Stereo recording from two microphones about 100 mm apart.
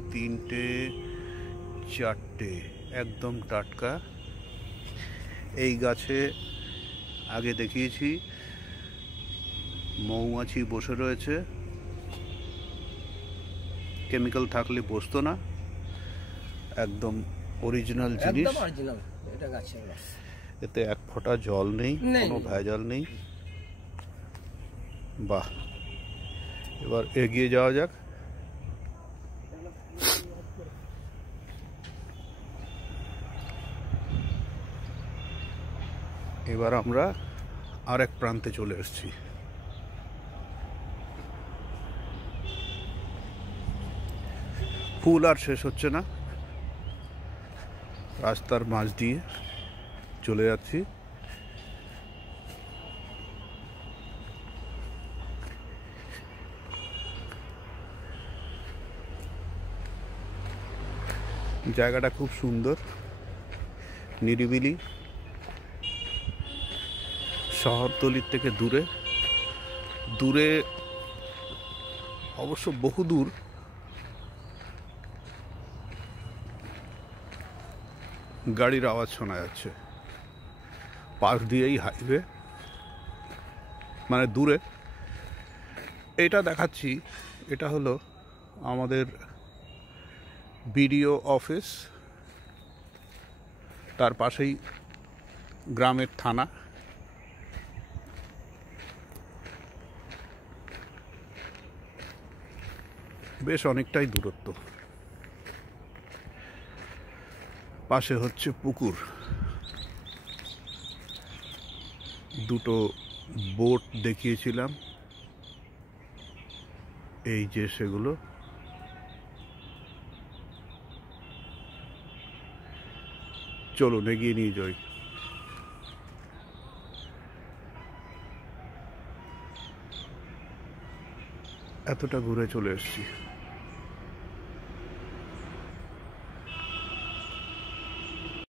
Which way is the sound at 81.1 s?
10° left (ahead or behind).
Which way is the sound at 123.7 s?
15° left (ahead or behind).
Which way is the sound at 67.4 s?
25° left (ahead or behind).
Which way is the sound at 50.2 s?
20° left (ahead or behind).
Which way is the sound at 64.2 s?
35° left (ahead or behind).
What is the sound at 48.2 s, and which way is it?
Speech, 15° left (ahead or behind).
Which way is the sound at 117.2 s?
15° left (ahead or behind).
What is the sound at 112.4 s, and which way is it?
Speech, 5° left (ahead or behind).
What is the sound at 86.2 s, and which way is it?
Speech, 5° left (ahead or behind).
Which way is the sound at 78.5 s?
Centre (ahead or behind).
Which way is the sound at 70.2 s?
10° left (ahead or behind).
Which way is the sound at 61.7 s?
20° left (ahead or behind).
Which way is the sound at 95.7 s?
5° right (ahead or behind).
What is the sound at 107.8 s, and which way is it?
Speech, 10° left (ahead or behind).